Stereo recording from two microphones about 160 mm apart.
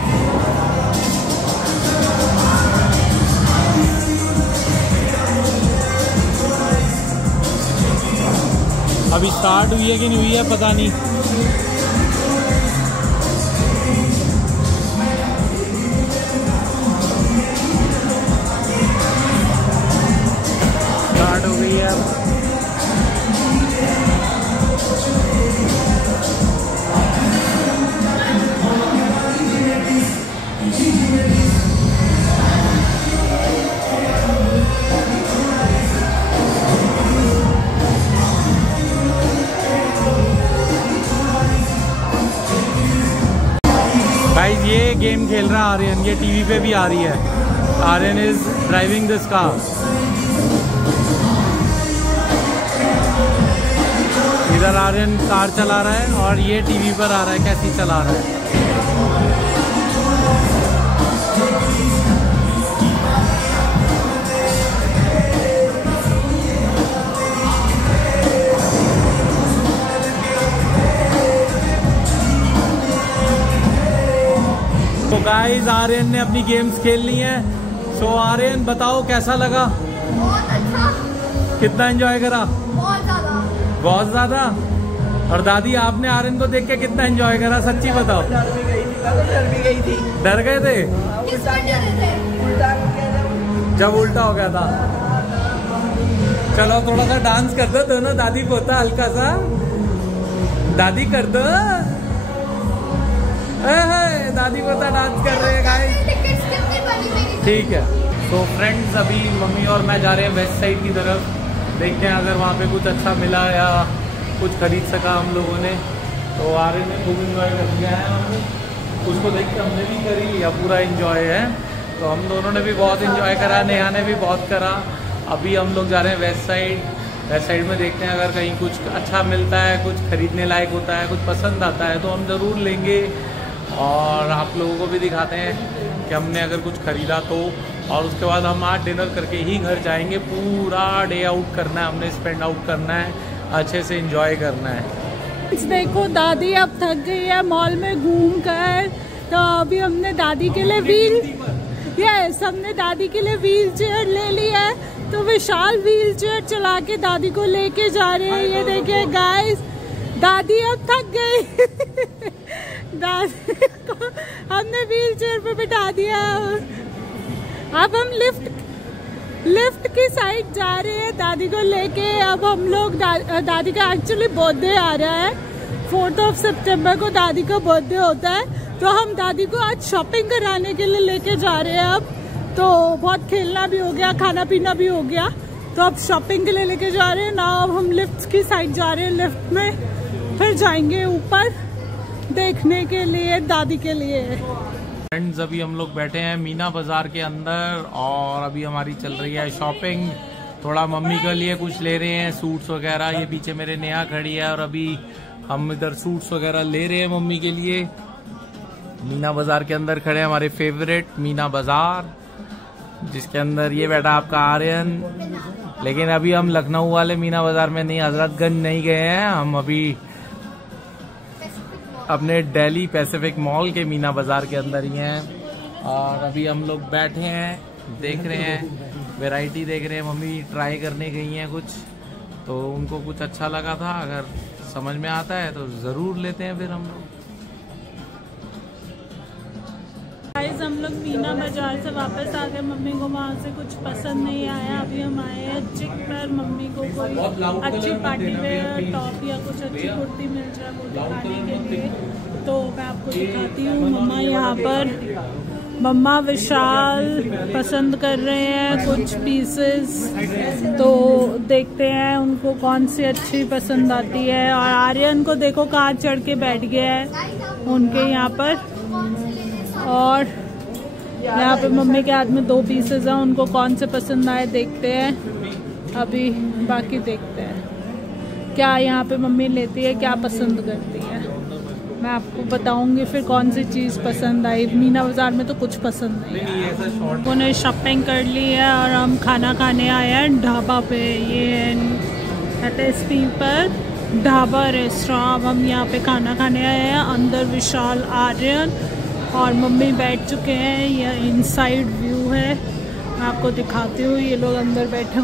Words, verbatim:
अभी स्टार्ट हुई है कि नहीं हुई है पता नहीं। स्टार्ट हो गई है। गाइस ये गेम खेल रहा है आर्यन, ये टीवी पे भी आ रही है। Aryan is driving this car. इधर आर्यन कार चला रहा है और ये टीवी पर आ रहा है कैसी चला रहा है। तो गाइस आर्यन ने अपनी गेम्स खेल ली हैं। सो so, आर्यन बताओ कैसा लगा? बहुत अच्छा। कितना एंजॉय करा? बहुत ज्यादा। बहुत ज्यादा। और दादी आपने आर्यन को देख के कितना एंजॉय करा सच्ची बताओ? डर भी गई थी, डर भी गई थी। डर गए थे? उल्टा उल्टा जब उल्टा हो गया था। चलो थोड़ा सा डांस कर दो दोनों दादी पोता, हल्का सा दादी कर दो। दादी पोता डांस कर रहे हैं गाइस। ठीक है तो फ्रेंड्स अभी मम्मी और मैं जा रहे हैं वेस्ट साइड की तरफ। देखते हैं अगर वहाँ पे कुछ अच्छा मिला या कुछ खरीद सका हम लोगों ने। तो आर्यन ने खूब इंजॉय कर लिया है, हमने उसको देख के हमने भी करी लिया पूरा इंजॉय है। तो हम दोनों ने भी बहुत इंजॉय करा, नेहा ने भी बहुत करा। अभी हम लोग जा रहे हैं वेस्ट साइड। वेस्ट साइड में देखते हैं अगर कहीं कुछ अच्छा मिलता है, कुछ खरीदने लायक होता है, कुछ पसंद आता है तो हम ज़रूर लेंगे और आप लोगों को भी दिखाते हैं कि हमने अगर कुछ ख़रीदा तो। और उसके बाद हम आज डिनर करके ही घर जाएंगे। पूरा डे आउट करना है हमने, स्पेंड आउट करना है, अच्छे से एंजॉय करना है। देखो दादी अब थक गई है मॉल में घूम कर, तो अभी हमने दादी के लिए व्हील यस हमने दादी के लिए व्हील चेयर ले ली है। तो विशाल व्हील चेयर चला के दादी को लेके जा रहे हैं। ये देखिए गाइस दादी अब थक गई। दादी को हमने व्हील चेयर पे बिठा दिया। अब हम लिफ्ट लिफ्ट की साइड जा रहे हैं दादी को लेके। अब हम लोग दा, दादी का एक्चुअली बर्थडे आ रहा है, फोर्थ ऑफ सितंबर को दादी का बर्थडे होता है, तो हम दादी को आज शॉपिंग कराने के लिए लेके जा रहे हैं। अब तो बहुत खेलना भी हो गया, खाना पीना भी हो गया, तो अब शॉपिंग के लिए लेके जा रहे हैं ना। अब हम लिफ्ट की साइड जा रहे हैं, लिफ्ट में फिर जाएंगे ऊपर देखने के लिए दादी के लिए। फ्रेंड्स अभी हम लोग बैठे हैं मीना बाजार के अंदर और अभी हमारी चल रही है शॉपिंग। थोड़ा मम्मी के लिए कुछ ले रहे हैं, सूट्स वगैरह। ये पीछे मेरे नेहा खड़ी है और अभी हम इधर सूट्स वगैरह ले रहे हैं मम्मी के लिए। मीना बाजार के अंदर खड़े हैं, हमारे फेवरेट मीना बाजार, जिसके अंदर ये बैठा आपका आर्यन। लेकिन अभी हम लखनऊ वाले मीना बाजार में नहीं, हजरतगंज नहीं गए हैं, हम अभी अपने दिल्ली पैसिफिक मॉल के मीना बाजार के अंदर ही हैं। और अभी हम लोग बैठे हैं, देख रहे हैं, वैरायटी देख रहे हैं। मम्मी ट्राई करने गई हैं कुछ, तो उनको कुछ अच्छा लगा था, अगर समझ में आता है तो ज़रूर लेते हैं फिर हम लोग। गाइस हम लोग मीना बाजार से वापस आ गए, मम्मी को वहाँ से कुछ पसंद नहीं आया। अभी हम आए हैं चिक पर, मम्मी को कोई अच्छी पार्टी वेयर टॉप या कुछ अच्छी कुर्ती मिल जाए वो दिखाने के लिए, तो मैं आपको दिखाती हूँ। मम्मा यहाँ पर मम्मा विशाल पसंद कर रहे हैं कुछ पीसेस, तो देखते हैं उनको कौन सी अच्छी पसंद आती है। और आर्यन को देखो कहाँ चढ़ के बैठ गया है उनके यहाँ पर, और यहाँ पे मम्मी के हाथ में दो पीसेस हैं, उनको कौन से पसंद आए देखते हैं। अभी बाकी देखते हैं क्या यहाँ पे मम्मी लेती है, क्या पसंद करती है। मैं आपको बताऊंगी फिर कौन सी चीज़ पसंद आई। मीना बाजार में तो कुछ पसंद नहीं आया। उन्होंने शॉपिंग कर ली है और हम खाना खाने आए हैं ढाबा पे। ये है एस पी पर ढाबा रेस्टोरेंट। हम यहाँ पे खाना खाने आए हैं। अंदर विशाल, आर्यन और मम्मी बैठ चुके हैं। यह इनसाइड व्यू है, मैं आपको दिखाती हूँ। ये लोग अंदर बैठे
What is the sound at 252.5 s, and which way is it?
Speech, centre (ahead or behind).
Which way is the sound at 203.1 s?
15° right (ahead or behind).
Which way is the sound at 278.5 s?
5° left (ahead or behind).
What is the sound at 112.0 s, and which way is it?
Speech, 10° left (ahead or behind).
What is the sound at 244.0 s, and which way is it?
A woman's voice, 5° left (ahead or behind).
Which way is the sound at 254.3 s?
15° right (ahead or behind).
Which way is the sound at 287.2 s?
5° left (ahead or behind).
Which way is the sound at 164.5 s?
10° left (ahead or behind).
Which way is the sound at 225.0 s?
25° left (ahead or behind).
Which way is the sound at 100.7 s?
15° left (ahead or behind).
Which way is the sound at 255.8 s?
15° left (ahead or behind).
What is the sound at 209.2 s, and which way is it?
Speech, 15° right (ahead or behind).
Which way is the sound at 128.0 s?
5° left (ahead or behind).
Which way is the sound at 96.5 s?
20° left (ahead or behind).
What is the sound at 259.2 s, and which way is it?
Speech, centre (ahead or behind).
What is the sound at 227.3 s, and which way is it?
A man's voice, 10° left (ahead or behind).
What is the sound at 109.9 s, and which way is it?
Speech, 15° left (ahead or behind).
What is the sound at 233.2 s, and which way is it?
A man's voice, 5° left (ahead or behind).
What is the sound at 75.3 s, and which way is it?
Speech, 10° left (ahead or behind).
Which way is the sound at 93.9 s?
20° left (ahead or behind).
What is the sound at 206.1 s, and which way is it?
A man's voice, 35° left (ahead or behind).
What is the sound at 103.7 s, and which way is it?
Speech, 15° left (ahead or behind).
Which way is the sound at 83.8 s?
10° left (ahead or behind).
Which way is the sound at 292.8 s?
5° right (ahead or behind).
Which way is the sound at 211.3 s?
5° left (ahead or behind).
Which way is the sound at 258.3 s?
Centre (ahead or behind).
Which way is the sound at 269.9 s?
5° left (ahead or behind).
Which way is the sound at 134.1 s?
5° left (ahead or behind).